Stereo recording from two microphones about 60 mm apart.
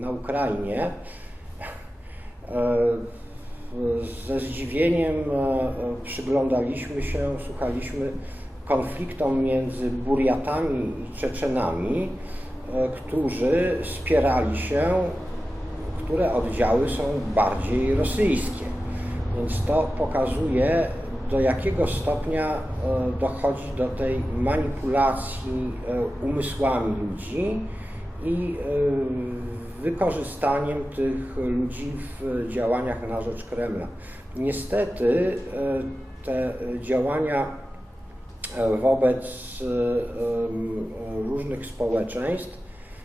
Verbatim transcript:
Na Ukrainie ze zdziwieniem przyglądaliśmy się, słuchaliśmy konfliktom między Burjatami i Czeczenami, którzy spierali się, które oddziały są bardziej rosyjskie. Więc to pokazuje, do jakiego stopnia dochodzi do tej manipulacji umysłami ludzi i wykorzystaniem tych ludzi w działaniach na rzecz Kremla. Niestety te działania wobec różnych społeczeństw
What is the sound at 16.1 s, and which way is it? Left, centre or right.
Speech, right.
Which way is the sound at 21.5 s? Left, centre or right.
Right.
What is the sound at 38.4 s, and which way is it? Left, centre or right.
Speech, right.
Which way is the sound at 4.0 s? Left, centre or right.
Right.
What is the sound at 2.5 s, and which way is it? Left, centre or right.
Speech, right.